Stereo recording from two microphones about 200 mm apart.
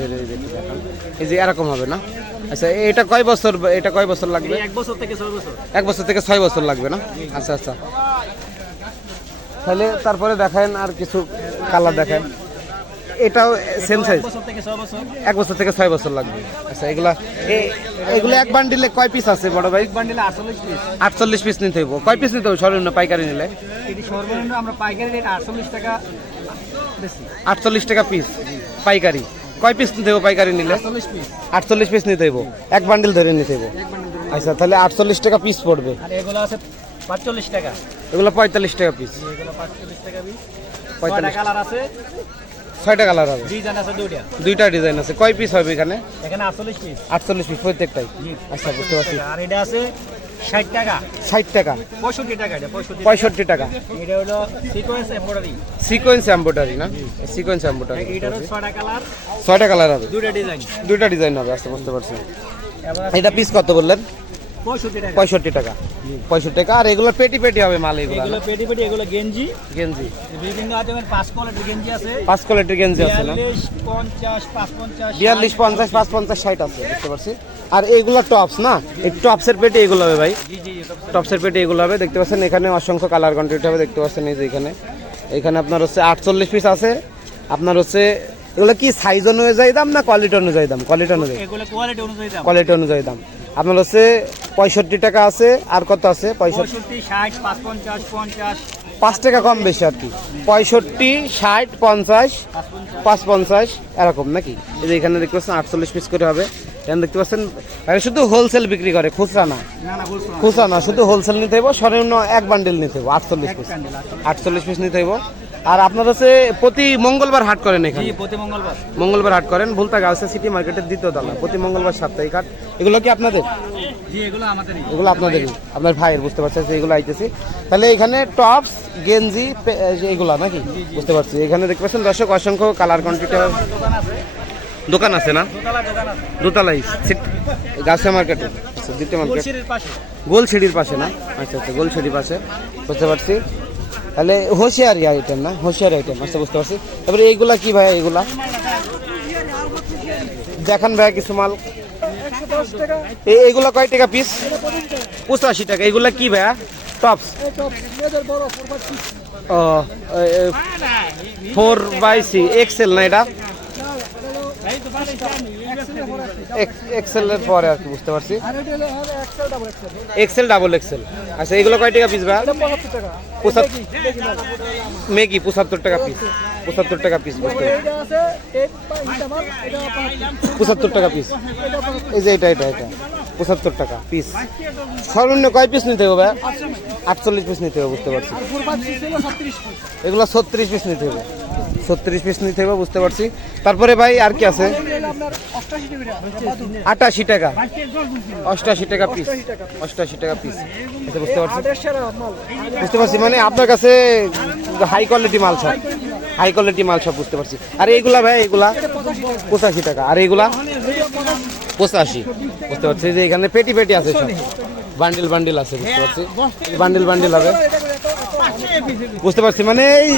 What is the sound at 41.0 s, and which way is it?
A man's voice, 5° left (ahead or behind).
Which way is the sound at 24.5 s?
5° right (ahead or behind).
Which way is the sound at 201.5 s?
5° right (ahead or behind).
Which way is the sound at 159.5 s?
5° left (ahead or behind).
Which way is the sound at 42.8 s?
Centre (ahead or behind).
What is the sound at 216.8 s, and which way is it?
A man's voice, 20° left (ahead or behind).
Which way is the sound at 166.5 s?
5° left (ahead or behind).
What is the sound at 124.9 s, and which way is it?
A man's voice, 20° left (ahead or behind).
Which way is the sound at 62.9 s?
15° left (ahead or behind).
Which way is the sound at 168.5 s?
20° left (ahead or behind).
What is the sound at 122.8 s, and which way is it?
Speech, 35° left (ahead or behind).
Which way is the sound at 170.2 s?
5° left (ahead or behind).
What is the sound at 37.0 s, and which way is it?
A man's voice, 5° left (ahead or behind).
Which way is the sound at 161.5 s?
5° left (ahead or behind).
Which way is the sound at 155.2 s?
5° left (ahead or behind).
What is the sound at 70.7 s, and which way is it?
Speech, 20° left (ahead or behind).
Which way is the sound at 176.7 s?
5° left (ahead or behind).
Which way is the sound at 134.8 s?
5° left (ahead or behind).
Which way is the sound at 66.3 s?
15° left (ahead or behind).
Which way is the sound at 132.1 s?
Centre (ahead or behind).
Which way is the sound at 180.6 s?
25° left (ahead or behind).